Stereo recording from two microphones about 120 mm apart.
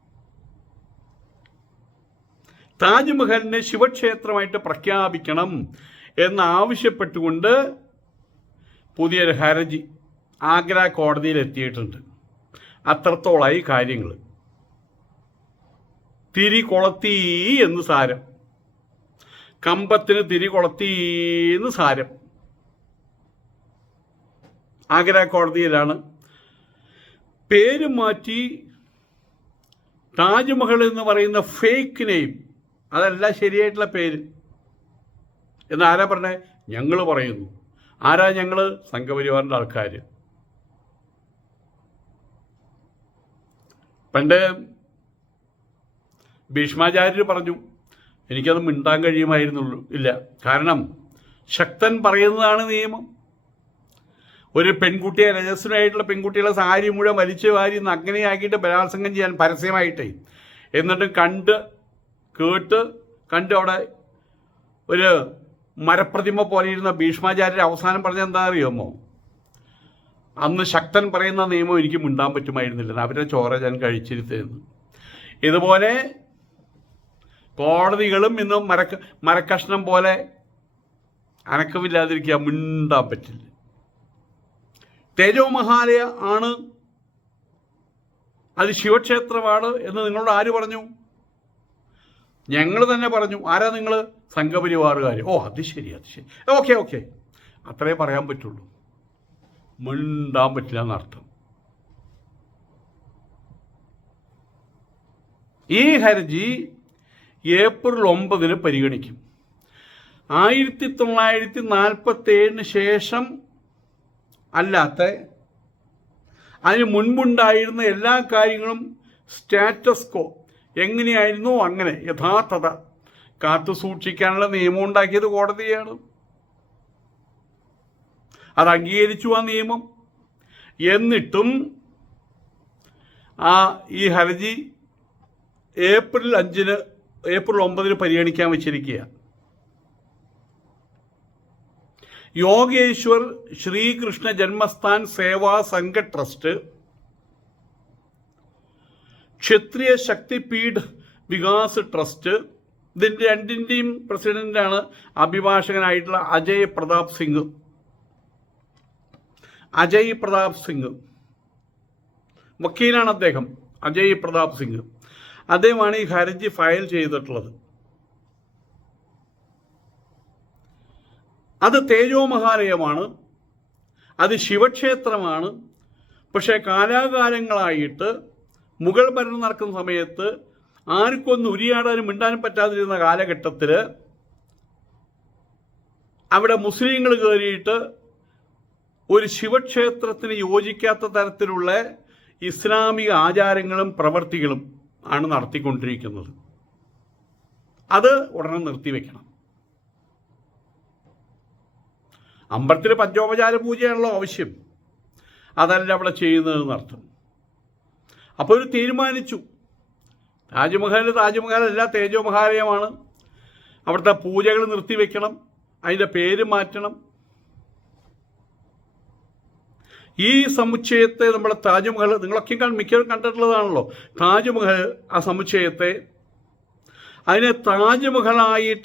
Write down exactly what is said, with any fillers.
താജ്മഹലിനെ ശിവക്ഷേത്രമായിട്ട് പ്രഖ്യാപിക്കണം എന്നാവശ്യപ്പെട്ടുകൊണ്ട് പുതിയൊരു ഹർജി ആഗ്ര കോടതിയിൽ എത്തിയിട്ടുണ്ട്. അത്രത്തോളമായി കാര്യങ്ങൾ. തിരി കൊളത്തി എന്ന് സാരം, കമ്പത്തിന് തിരി കൊളത്തി എന്ന് സാരം. ആഗ്ര കോടതിയിലാണ് പേര് മാറ്റി താജ്മഹൽ എന്ന് പറയുന്ന ഫേക്ക് നെയിം, അതല്ല ശരിയായിട്ടുള്ള പേര് എന്ന് ആരാ പറഞ്ഞേ? ഞങ്ങൾ പറയുന്നു. ആരാ ഞങ്ങൾ? സംഘപരിവാറിൻ്റെ ആൾക്കാർ. പണ്ട് ഭീഷ്മാചാര്യർ പറഞ്ഞു, എനിക്കത് മിണ്ടാൻ കഴിയുമായിരുന്നുള്ളൂ. ഇല്ല, കാരണം ശക്തൻ പറയുന്നതാണ് നിയമം. ഒരു പെൺകുട്ടിയെ, രജസ്വനായിട്ടുള്ള പെൺകുട്ടികളെ സാരി മുഴുവൻ വലിച്ചു വാരി നഗ്നയാക്കിയിട്ട് ബലാത്സംഗം ചെയ്യാൻ പരസ്യമായിട്ടേ, എന്നിട്ട് കണ്ട് കേട്ട് കണ്ട് അവിടെ ഒരു മരപ്രതിമ പോലെ ഇരുന്ന ഭീഷ്മാചാര്യർ അവസാനം പറഞ്ഞത് എന്താ അറിയാമോ? അന്ന് ശക്തൻ പറയുന്ന നിയമം എനിക്ക് മിണ്ടാൻ പറ്റുമായിരുന്നില്ല, അവരുടെ ചോര ഞാൻ കഴിച്ചിരുത്തേന്ന്. ഇതുപോലെ കോടതികളും ഇന്നും മരക്ക മരക്കഷ്ണം പോലെ അനക്കമില്ലാതിരിക്കുക, മിണ്ടാൻ പറ്റില്ല. തേജോ മഹാലയ ആണ്, അത് ശിവക്ഷേത്രമാണ് എന്ന് നിങ്ങളോട് ആര് പറഞ്ഞു? ഞങ്ങൾ തന്നെ പറഞ്ഞു. ആരാ നിങ്ങൾ? സംഘപരിവാറുകാർ. ഓ അത് ശരി, അത് ശരി, ഓക്കെ ഓക്കെ, അത്രേ പറയാൻ പറ്റുള്ളൂ. മിണ്ടാൻ പറ്റില്ല എന്നർത്ഥം. ഈ ഹർജി ഏപ്രിൽ ഒമ്പതിന് പരിഗണിക്കും. ആയിരത്തി തൊള്ളായിരത്തി നാൽപ്പത്തി ഏഴിന് ശേഷം അല്ലാത്ത അതിന് മുൻപുണ്ടായിരുന്ന എല്ലാ കാര്യങ്ങളും സ്റ്റാറ്റസ് കോ എങ്ങനെയായിരുന്നു അങ്ങനെ യഥാർത്ഥത കാത്തു സൂക്ഷിക്കാനുള്ള നിയമം ഉണ്ടാക്കിയത് കോടതിയാണ്. അത് അംഗീകരിച്ചു ആ നിയമം. എന്നിട്ടും ആ ഈ ഹർജി ഏപ്രിൽ അഞ്ചിന് ഏപ്രിൽ ഒമ്പതിന് പരിഗണിക്കാൻ വെച്ചിരിക്കുക. യോഗേശ്വർ ശ്രീകൃഷ്ണ ജന്മസ്ഥാൻ സേവാ സംഘ ട്രസ്റ്റ്, ക്ഷത്രിയ ശക്തിപീഠ് വികാസ് ട്രസ്റ്റ്, ഇതിൻ്റെ രണ്ടിൻ്റെയും പ്രസിഡന്റാണ് അഭിഭാഷകനായിട്ടുള്ള അജയ് പ്രതാപ് സിംഗ്. അജയ് പ്രതാപ് സിംഗ് വക്കീലാണ് അദ്ദേഹം. അജയ് പ്രതാപ് സിംഗ് അദ്ദേഹമാണ് ഈ ഹർജി ഫയൽ ചെയ്തിട്ടുള്ളത്. അത് തേജോ മഹാലയമാണ്, അത് ശിവക്ഷേത്രമാണ്. പക്ഷേ കാലാകാലങ്ങളായിട്ട് മുഗൾ ഭരണം നടക്കുന്ന സമയത്ത് ആർക്കൊന്നും ഉരിയാടാനും മിണ്ടാനും പറ്റാതിരുന്ന കാലഘട്ടത്തിൽ അവിടെ മുസ്ലിങ്ങൾ കയറിയിട്ട് ഒരു ശിവക്ഷേത്രത്തിന് യോജിക്കാത്ത തരത്തിലുള്ള ഇസ്ലാമിക ആചാരങ്ങളും പ്രവർത്തികളും ആണ് നടത്തിക്കൊണ്ടിരിക്കുന്നത്. അത് ഉടനെ നിർത്തിവെക്കണം. അമ്പലത്തിൽ പഞ്ചോപചാര പൂജയാണല്ലോ ആവശ്യം, അതല്ല അവിടെ ചെയ്യുന്നതെന്നർത്ഥം. അപ്പോൾ ഒരു തീരുമാനിച്ചു, താജ്മഹൽ താജ്മഹലല്ല തേജോ മഹാലയമാണ്, അവിടുത്തെ പൂജകൾ നിർത്തിവെക്കണം, അതിൻ്റെ പേര് മാറ്റണം. ഈ സമുച്ചയത്തെ നമ്മുടെ താജ്മഹൽ, നിങ്ങളൊക്കെ മിക്കവരും കണ്ടിട്ടുള്ളതാണല്ലോ താജ്മഹൽ, ആ സമുച്ചയത്തെ അതിനെ താജ്മഹലായിട്ട്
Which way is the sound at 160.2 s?
10° left (ahead or behind).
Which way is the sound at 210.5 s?
10° left (ahead or behind).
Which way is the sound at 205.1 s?
5° left (ahead or behind).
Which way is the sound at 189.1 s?
5° left (ahead or behind).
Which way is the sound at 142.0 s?
10° left (ahead or behind).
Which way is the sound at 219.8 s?
5° left (ahead or behind).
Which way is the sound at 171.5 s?
5° left (ahead or behind).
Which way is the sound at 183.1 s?
5° left (ahead or behind).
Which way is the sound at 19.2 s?
Centre (ahead or behind).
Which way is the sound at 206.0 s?
10° left (ahead or behind).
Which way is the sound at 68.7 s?
5° left (ahead or behind).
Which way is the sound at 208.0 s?
5° left (ahead or behind).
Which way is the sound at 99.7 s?
Centre (ahead or behind).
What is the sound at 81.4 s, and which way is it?
A man's voice, centre (ahead or behind).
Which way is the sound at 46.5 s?
10° left (ahead or behind).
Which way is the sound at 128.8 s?
15° left (ahead or behind).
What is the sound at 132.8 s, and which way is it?
A man's voice, 10° left (ahead or behind).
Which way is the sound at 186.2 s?
5° left (ahead or behind).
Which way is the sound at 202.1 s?
5° left (ahead or behind).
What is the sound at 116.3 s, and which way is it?
A man's voice, centre (ahead or behind).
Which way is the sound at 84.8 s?
5° left (ahead or behind).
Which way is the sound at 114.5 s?
Centre (ahead or behind).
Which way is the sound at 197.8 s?
5° left (ahead or behind).